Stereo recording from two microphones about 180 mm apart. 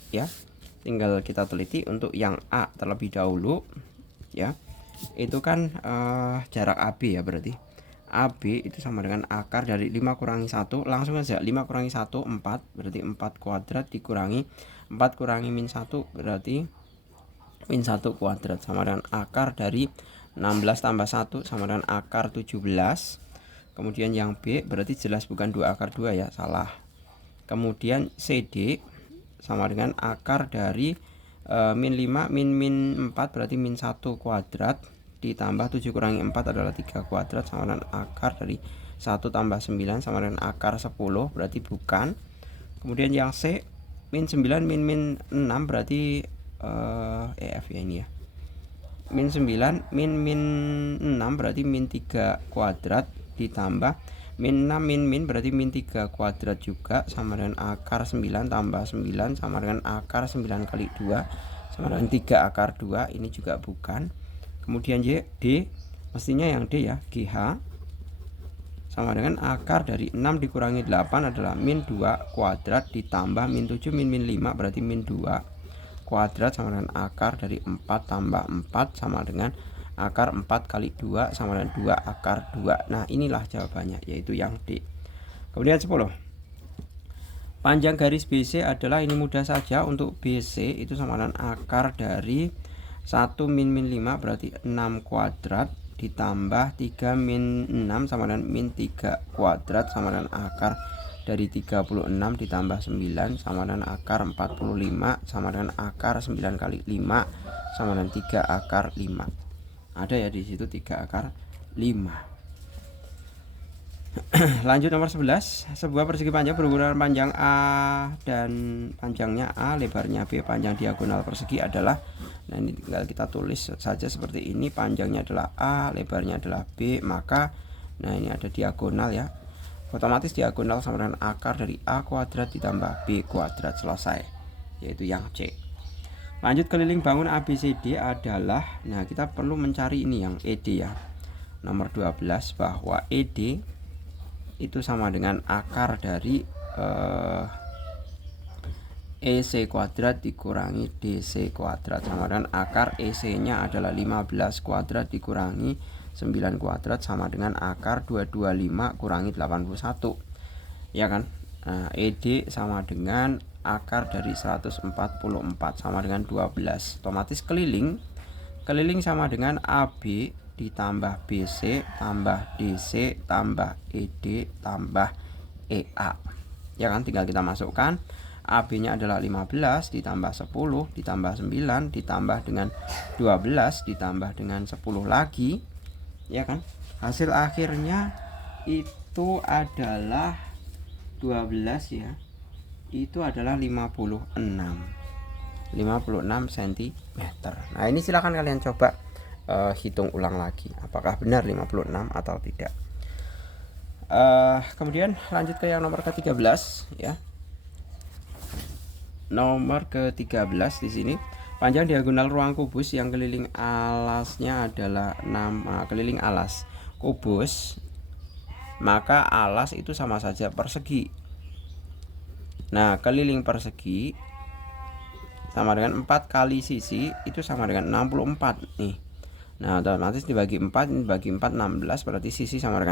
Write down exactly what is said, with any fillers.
ya. Tinggal kita teliti untuk yang A terlebih dahulu ya. Itu kan uh, jarak A B ya, berarti A B itu sama dengan akar dari lima kurangi satu. Langsung aja, lima kurangi satu empat, berarti empat kuadrat dikurangi empat kurangi min satu, berarti min satu kuadrat, sama dengan akar dari enam belas tambah satu sama dengan akar tujuh belas. Kemudian yang B berarti jelas bukan dua akar dua ya, salah. Kemudian C D sama dengan akar dari e, min lima min min empat, berarti min satu kuadrat ditambah tujuh kurangi empat adalah tiga kuadrat, sama dengan akar dari satu tambah sembilan sama dengan akar sepuluh, berarti bukan. Kemudian yang C min sembilan min min enam, berarti uh, E F ya ini ya. Min sembilan min min enam berarti min tiga kuadrat ditambah min enam min min berarti min tiga kuadrat juga, sama dengan akar sembilan tambah sembilan sama dengan akar sembilan kali dua sama dengan tiga akar dua, ini juga bukan. Kemudian Y D, mestinya yang D ya, G H sama dengan akar dari enam dikurangi delapan adalah min dua kuadrat ditambah min tujuh min min lima, berarti min dua kuadrat sama dengan akar dari empat tambah empat sama dengan akar empat kali dua sama dengan dua akar dua. Nah inilah jawabannya, yaitu yang D. Kemudian sepuluh, panjang garis B C adalah, ini mudah saja, untuk B C itu sama dengan akar dari satu min min lima, berarti enam kuadrat ditambah tiga min enam sama dengan min tiga kuadrat sama dengan akar dari tiga puluh enam ditambah sembilan sama dengan akar empat puluh lima sama dengan akar sembilan kali lima sama dengan tiga akar lima. Ada ya di situ tiga akar lima. Lanjut nomor sebelas, sebuah persegi panjang berukuran panjang A dan panjangnya A, lebarnya B, panjang diagonal persegi adalah, nah ini tinggal kita tulis saja seperti ini, panjangnya adalah A, lebarnya adalah B, maka nah ini ada diagonal ya, otomatis diagonal sama dengan akar dari A kuadrat ditambah B kuadrat, selesai, yaitu yang C. Lanjut, keliling bangun A B C D adalah, nah kita perlu mencari ini yang E D ya, nomor dua belas, bahwa E D itu sama dengan akar dari uh, E C kuadrat dikurangi D C kuadrat, sama dengan akar E C nya adalah lima belas kuadrat dikurangi sembilan kuadrat sama dengan akar dua ratus dua puluh lima kurangi delapan puluh satu, ya kan. Nah, E D sama dengan akar dari seratus empat puluh empat sama dengan dua belas, otomatis keliling keliling sama dengan A B ditambah B C tambah D C tambah E D tambah E A, ya kan. Tinggal kita masukkan, A B nya adalah lima belas ditambah sepuluh ditambah sembilan ditambah dengan dua belas ditambah dengan sepuluh lagi, ya kan. Hasil akhirnya itu adalah dua belas ya, itu adalah lima puluh enam sentimeter. Nah ini silahkan kalian coba Uh, hitung ulang lagi apakah benar lima puluh enam atau tidak. Uh, kemudian lanjut ke yang nomor ke tiga belas ya. Nomor ke tiga belas di sini, panjang diagonal ruang kubus yang keliling alasnya adalah enam, uh, keliling alas kubus, maka alas itu sama saja persegi. Nah, keliling persegi sama dengan empat kali sisi itu sama dengan enam puluh empat nih. Nah, otomatis dibagi empat, ini dibagi empat enam belas, berarti sisi sama dengan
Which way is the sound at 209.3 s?
40° left (ahead or behind).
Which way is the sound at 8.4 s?
50° left (ahead or behind).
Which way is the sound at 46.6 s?
35° left (ahead or behind).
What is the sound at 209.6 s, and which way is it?
A man's voice, 45° left (ahead or behind).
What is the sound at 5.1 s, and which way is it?
Speech, 35° left (ahead or behind).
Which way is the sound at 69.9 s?
35° left (ahead or behind).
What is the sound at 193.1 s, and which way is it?
Speech, 45° left (ahead or behind).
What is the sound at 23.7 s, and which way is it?
Speech, 40° left (ahead or behind).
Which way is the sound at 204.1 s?
30° left (ahead or behind).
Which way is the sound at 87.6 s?
30° left (ahead or behind).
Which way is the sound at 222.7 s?
35° left (ahead or behind).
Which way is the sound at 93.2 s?
35° left (ahead or behind).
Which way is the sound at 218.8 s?
35° left (ahead or behind).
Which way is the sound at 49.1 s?
35° left (ahead or behind).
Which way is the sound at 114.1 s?
35° left (ahead or behind).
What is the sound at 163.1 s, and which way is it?
Speech, 30° left (ahead or behind).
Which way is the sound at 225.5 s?
35° left (ahead or behind).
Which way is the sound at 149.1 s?
30° left (ahead or behind).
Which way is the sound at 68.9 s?
35° left (ahead or behind).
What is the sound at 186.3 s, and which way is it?
Speech, 35° left (ahead or behind).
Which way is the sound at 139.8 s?
30° left (ahead or behind).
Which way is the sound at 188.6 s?
40° left (ahead or behind).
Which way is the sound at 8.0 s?
45° left (ahead or behind).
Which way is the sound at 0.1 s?
35° left (ahead or behind).